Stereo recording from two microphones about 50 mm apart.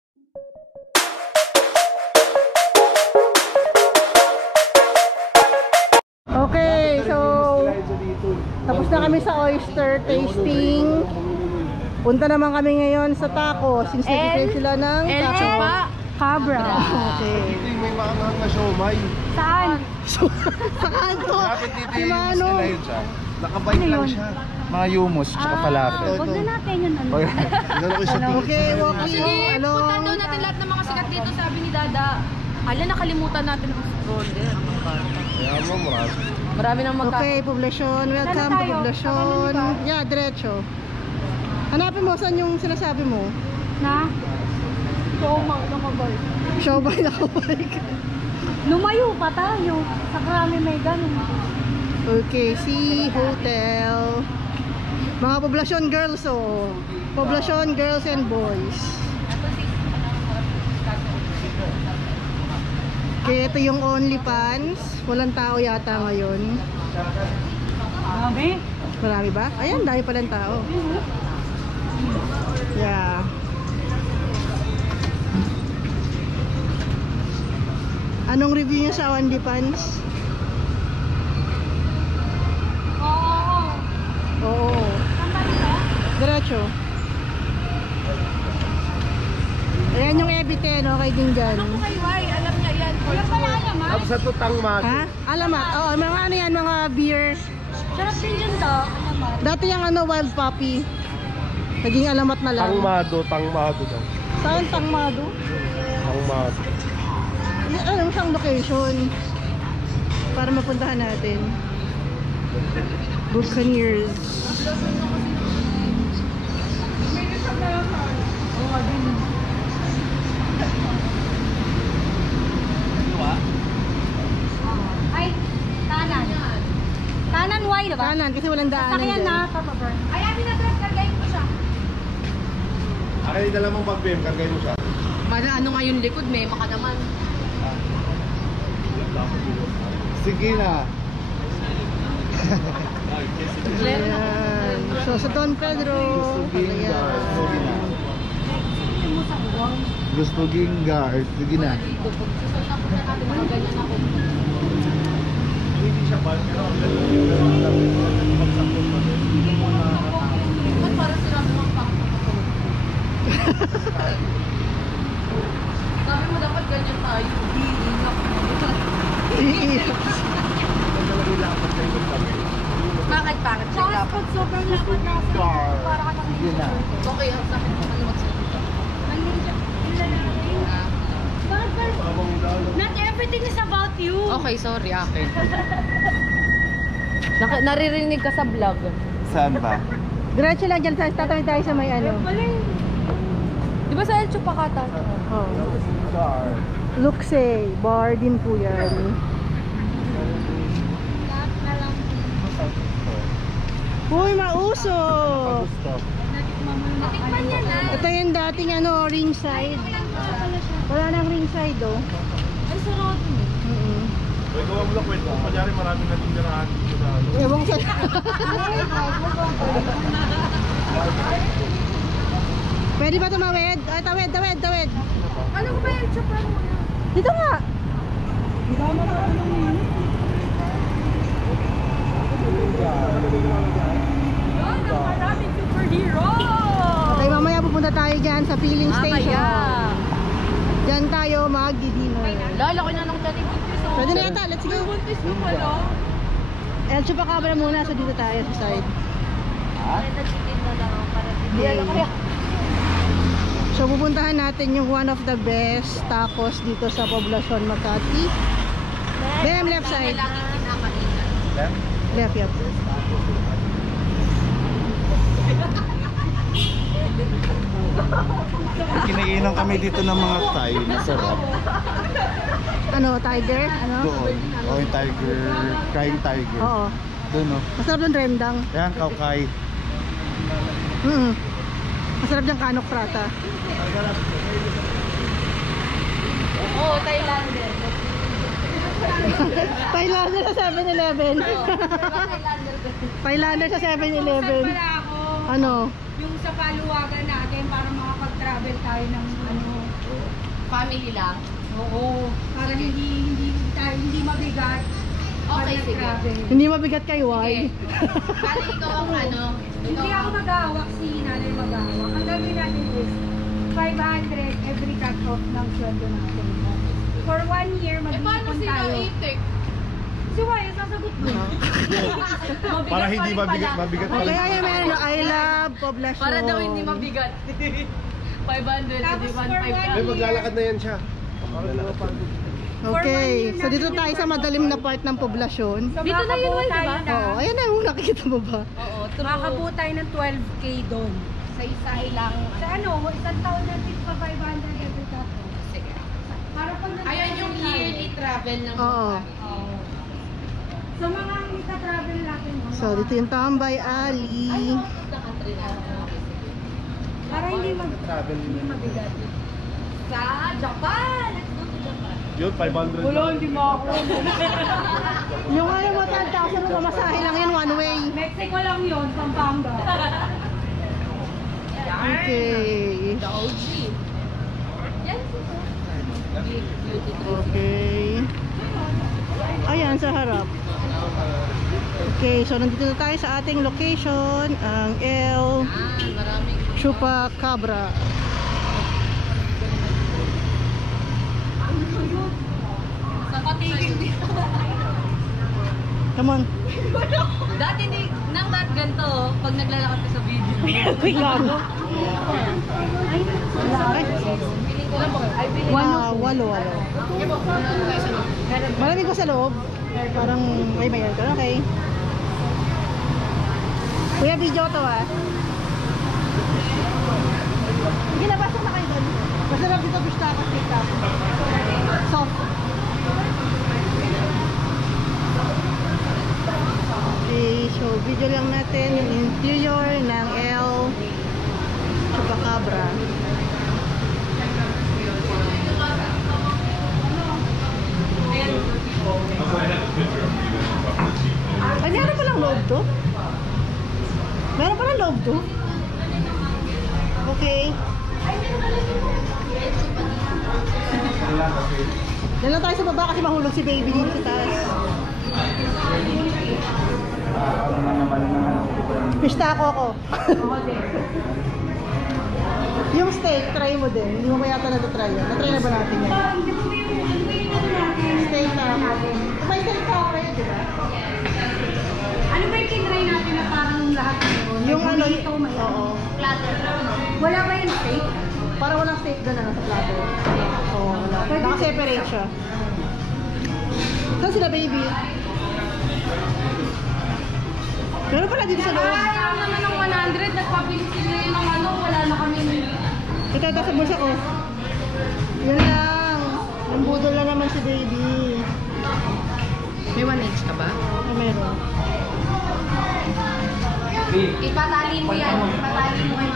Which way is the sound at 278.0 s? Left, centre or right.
Right.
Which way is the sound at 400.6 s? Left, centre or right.
Right.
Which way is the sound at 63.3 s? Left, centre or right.
Right.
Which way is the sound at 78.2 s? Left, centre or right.
Right.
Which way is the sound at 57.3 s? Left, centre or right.
Right.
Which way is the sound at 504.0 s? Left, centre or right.
Right.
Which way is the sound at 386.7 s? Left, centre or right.
Right.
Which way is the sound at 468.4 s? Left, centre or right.
Right.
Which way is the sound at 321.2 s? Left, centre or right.
Right.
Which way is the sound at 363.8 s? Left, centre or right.
Right.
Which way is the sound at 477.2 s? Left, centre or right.
Right.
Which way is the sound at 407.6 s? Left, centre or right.
Centre.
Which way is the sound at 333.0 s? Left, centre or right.
Right.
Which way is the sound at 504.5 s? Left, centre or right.
Centre.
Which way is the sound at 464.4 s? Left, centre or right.
Left.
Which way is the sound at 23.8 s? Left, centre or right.
Right.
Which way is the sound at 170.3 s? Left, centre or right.
Right.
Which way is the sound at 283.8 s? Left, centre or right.
Right.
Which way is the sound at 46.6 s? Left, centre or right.
Right.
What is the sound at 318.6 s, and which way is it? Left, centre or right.
Speech, right.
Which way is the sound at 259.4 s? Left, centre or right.
Right.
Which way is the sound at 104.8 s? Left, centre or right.
Right.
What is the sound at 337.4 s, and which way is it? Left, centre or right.
Speech, right.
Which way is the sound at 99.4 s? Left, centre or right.
Left.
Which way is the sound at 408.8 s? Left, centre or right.
Right.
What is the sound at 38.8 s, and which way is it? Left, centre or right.
Speech, right.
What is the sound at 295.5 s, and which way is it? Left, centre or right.
Speech, right.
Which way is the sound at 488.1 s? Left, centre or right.
Right.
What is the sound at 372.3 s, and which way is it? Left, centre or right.
Speech, right.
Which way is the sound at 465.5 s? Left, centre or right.
Right.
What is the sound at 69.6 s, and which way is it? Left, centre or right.
Speech, right.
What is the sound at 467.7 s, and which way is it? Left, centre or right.
Music, right.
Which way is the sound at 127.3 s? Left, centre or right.
Centre.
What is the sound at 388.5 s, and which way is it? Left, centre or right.
Vehicle, centre.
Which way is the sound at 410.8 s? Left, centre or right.
Right.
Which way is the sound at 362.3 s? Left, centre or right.
Centre.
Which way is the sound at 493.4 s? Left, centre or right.
Right.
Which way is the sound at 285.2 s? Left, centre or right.
Right.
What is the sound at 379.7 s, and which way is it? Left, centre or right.
Speech, right.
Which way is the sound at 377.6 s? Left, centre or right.
Right.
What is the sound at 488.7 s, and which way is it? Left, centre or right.
Speech, right.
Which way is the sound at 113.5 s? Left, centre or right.
Right.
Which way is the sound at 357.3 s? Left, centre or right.
Right.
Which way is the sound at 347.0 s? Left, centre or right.
Right.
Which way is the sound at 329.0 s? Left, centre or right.
Right.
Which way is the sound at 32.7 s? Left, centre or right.
Centre.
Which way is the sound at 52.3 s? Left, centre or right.
Right.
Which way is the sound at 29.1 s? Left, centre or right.
Right.